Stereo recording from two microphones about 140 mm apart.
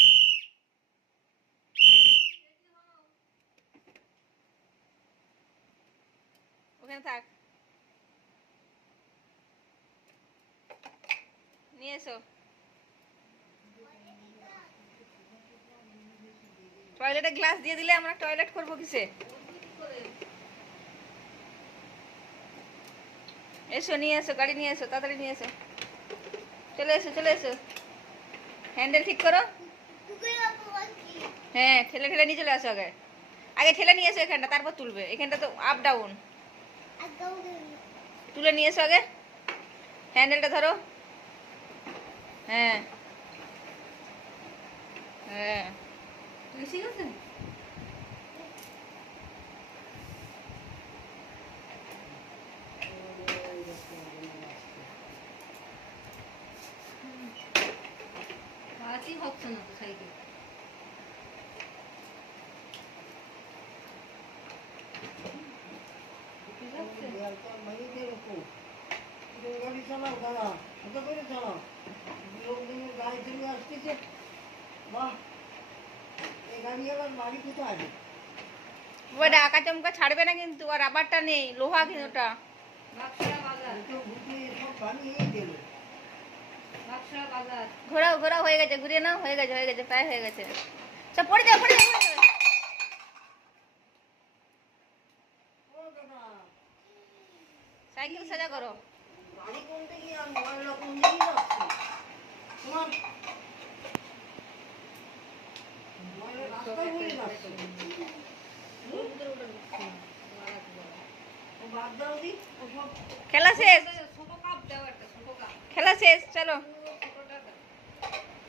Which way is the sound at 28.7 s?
10° right (ahead or behind).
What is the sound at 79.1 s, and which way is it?
A woman's voice, 15° left (ahead or behind).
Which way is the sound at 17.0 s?
5° left (ahead or behind).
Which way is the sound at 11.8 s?
5° right (ahead or behind).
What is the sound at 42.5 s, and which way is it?
A woman's voice, centre (ahead or behind).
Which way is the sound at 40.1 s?
Centre (ahead or behind).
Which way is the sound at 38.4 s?
5° left (ahead or behind).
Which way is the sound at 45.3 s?
Centre (ahead or behind).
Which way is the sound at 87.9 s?
15° left (ahead or behind).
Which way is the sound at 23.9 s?
Centre (ahead or behind).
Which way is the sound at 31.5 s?
5° right (ahead or behind).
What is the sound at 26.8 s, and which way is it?
A woman's voice, 5° right (ahead or behind).